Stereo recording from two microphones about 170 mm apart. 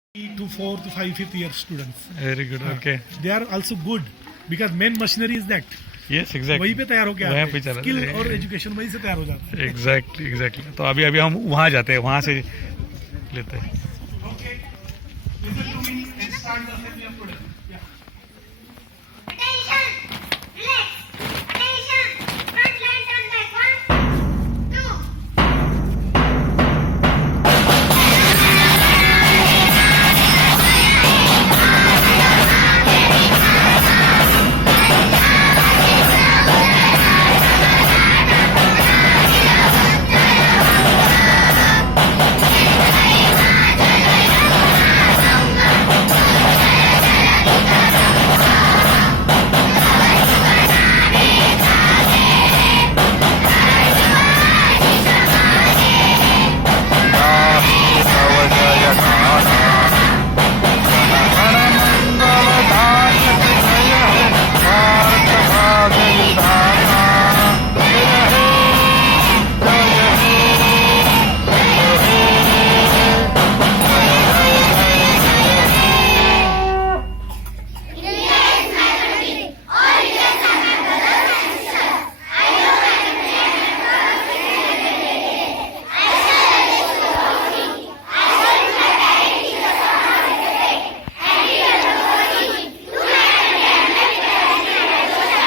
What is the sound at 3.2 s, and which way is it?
A man's voice, 45° right (ahead or behind).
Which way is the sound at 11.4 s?
10° right (ahead or behind).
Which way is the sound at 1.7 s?
35° right (ahead or behind).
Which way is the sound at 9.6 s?
Centre (ahead or behind).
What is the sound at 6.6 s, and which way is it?
Speech, 65° right (ahead or behind).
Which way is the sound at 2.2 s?
Centre (ahead or behind).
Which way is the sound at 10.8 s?
15° right (ahead or behind).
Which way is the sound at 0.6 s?
45° right (ahead or behind).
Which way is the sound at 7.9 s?
70° right (ahead or behind).